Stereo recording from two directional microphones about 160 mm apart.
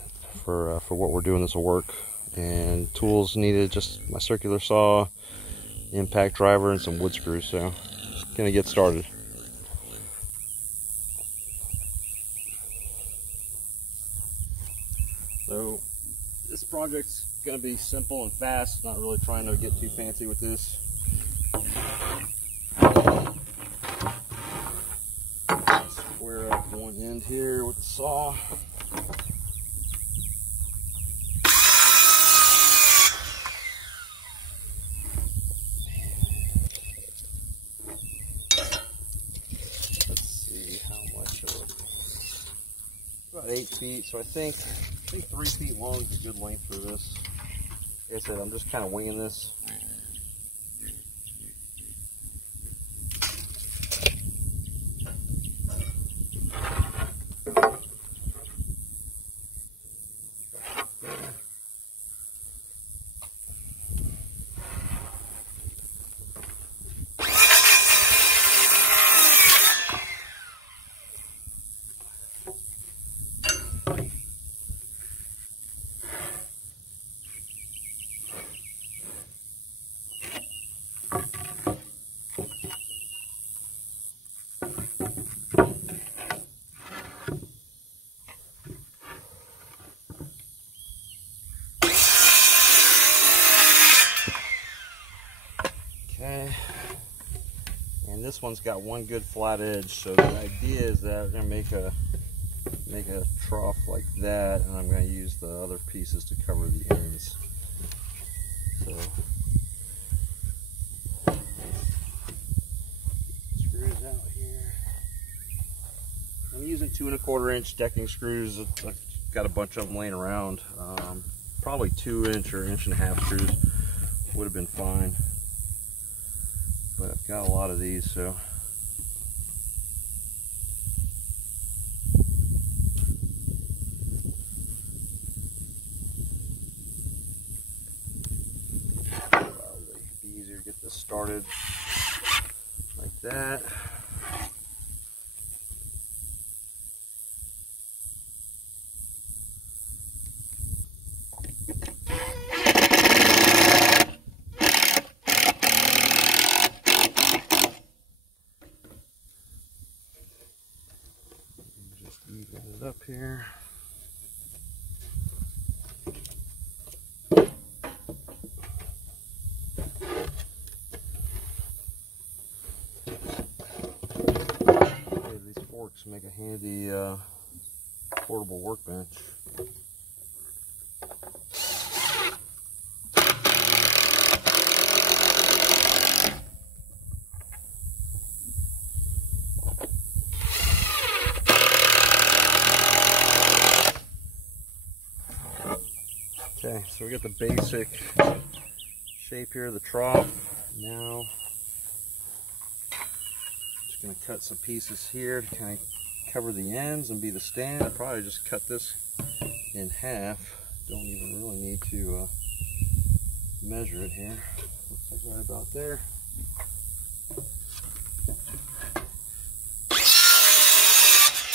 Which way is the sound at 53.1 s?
15° right (ahead or behind).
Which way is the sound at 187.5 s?
15° left (ahead or behind).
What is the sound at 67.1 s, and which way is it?
Sawing, 15° right (ahead or behind).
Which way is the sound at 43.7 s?
15° right (ahead or behind).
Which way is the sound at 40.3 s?
30° right (ahead or behind).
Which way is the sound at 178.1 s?
15° left (ahead or behind).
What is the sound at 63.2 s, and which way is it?
Hiss, 25° right (ahead or behind).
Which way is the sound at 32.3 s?
5° right (ahead or behind).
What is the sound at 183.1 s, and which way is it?
Wood, 15° left (ahead or behind).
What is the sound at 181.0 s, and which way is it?
Tools, 15° left (ahead or behind).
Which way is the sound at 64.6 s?
Centre (ahead or behind).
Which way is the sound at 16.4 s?
20° right (ahead or behind).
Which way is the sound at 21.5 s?
15° right (ahead or behind).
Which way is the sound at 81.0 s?
Centre (ahead or behind).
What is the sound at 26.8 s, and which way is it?
Speech, 20° right (ahead or behind).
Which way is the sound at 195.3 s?
15° left (ahead or behind).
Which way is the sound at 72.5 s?
5° right (ahead or behind).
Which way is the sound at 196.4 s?
20° left (ahead or behind).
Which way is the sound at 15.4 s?
20° right (ahead or behind).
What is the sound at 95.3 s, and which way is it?
Chop, 5° right (ahead or behind).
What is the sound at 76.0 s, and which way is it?
Snake, 5° left (ahead or behind).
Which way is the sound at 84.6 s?
5° right (ahead or behind).